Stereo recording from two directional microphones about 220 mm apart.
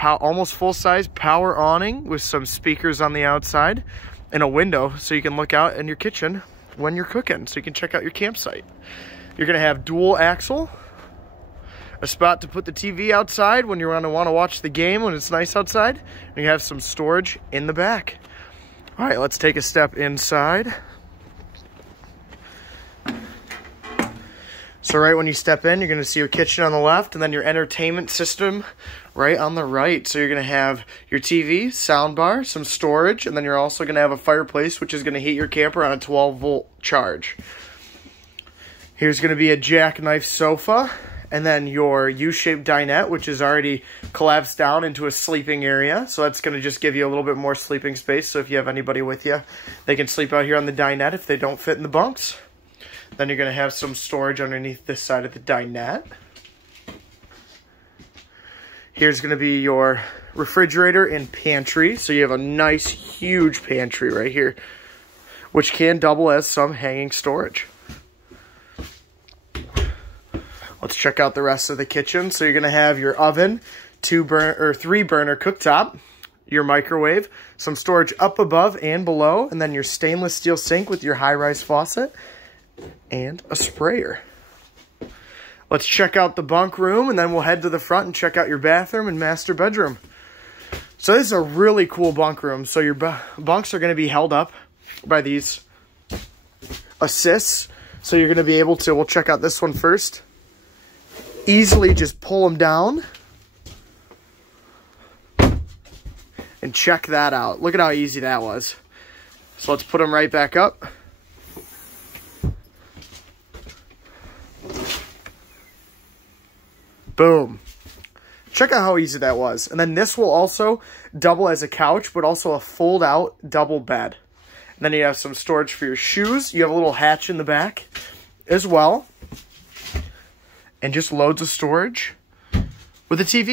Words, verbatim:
pow almost full-size power awning with some speakers on the outside and a window so you can look out in your kitchen when you're cooking, so you can check out your campsite. You're gonna have dual axle, a spot to put the T V outside when you're gonna wanna watch the game when it's nice outside, and you have some storage in the back. All right, let's take a step inside. So right when you step in, you're gonna see your kitchen on the left and then your entertainment system right on the right. So you're gonna have your T V, sound bar, some storage, and then you're also gonna have a fireplace, which is gonna heat your camper on a twelve volt charge. Here's gonna be a jackknife sofa, and then your U-shaped dinette, which is already collapsed down into a sleeping area. So that's gonna just give you a little bit more sleeping space. So if you have anybody with you, they can sleep out here on the dinette if they don't fit in the bunks. Then you're gonna have some storage underneath this side of the dinette. Here's gonna be your refrigerator and pantry. So you have a nice, huge pantry right here, which can double as some hanging storage. Let's check out the rest of the kitchen. So you're gonna have your oven, two burn or three burner cooktop, your microwave, some storage up above and below, and then your stainless steel sink with your high-rise faucet, and a sprayer. Let's check out the bunk room, and then we'll head to the front and check out your bathroom and master bedroom. So this is a really cool bunk room. So your bunks are going to be held up by these assists. So you're going to be able to, we'll check out this one first, easily just pull them down. And check that out. Look at how easy that was. So let's put them right back up. Boom. Check out how easy that was. And then this will also double as a couch, but also a fold out double bed. And then you have some storage for your shoes. You have a little hatch in the back as well. And just loads of storage with a T V.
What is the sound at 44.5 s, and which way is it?
Speech, 10° left (ahead or behind).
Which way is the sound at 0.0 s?
10° left (ahead or behind).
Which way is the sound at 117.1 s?
10° left (ahead or behind).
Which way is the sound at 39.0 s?
10° left (ahead or behind).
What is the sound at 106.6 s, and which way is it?
Speech, 10° left (ahead or behind).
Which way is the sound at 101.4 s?
15° left (ahead or behind).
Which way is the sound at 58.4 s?
15° left (ahead or behind).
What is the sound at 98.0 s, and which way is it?
Speech, 25° left (ahead or behind).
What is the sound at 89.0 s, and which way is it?
Speech, 15° left (ahead or behind).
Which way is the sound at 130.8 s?
10° left (ahead or behind).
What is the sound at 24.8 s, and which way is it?
Speech, 10° left (ahead or behind).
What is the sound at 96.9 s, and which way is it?
Speech, 15° left (ahead or behind).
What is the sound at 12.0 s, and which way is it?
Speech, 5° left (ahead or behind).